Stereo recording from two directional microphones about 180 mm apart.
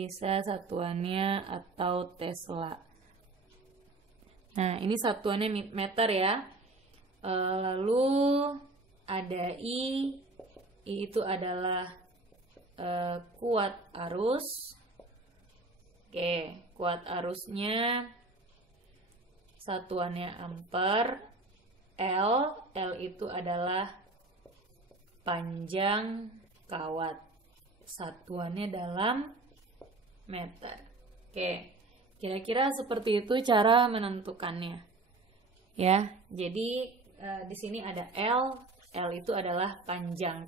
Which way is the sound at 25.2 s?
30° right (ahead or behind).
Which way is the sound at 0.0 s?
35° right (ahead or behind).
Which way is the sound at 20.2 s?
30° right (ahead or behind).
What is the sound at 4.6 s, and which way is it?
A woman's voice, 30° right (ahead or behind).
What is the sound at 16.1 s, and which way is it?
A woman's voice, 35° right (ahead or behind).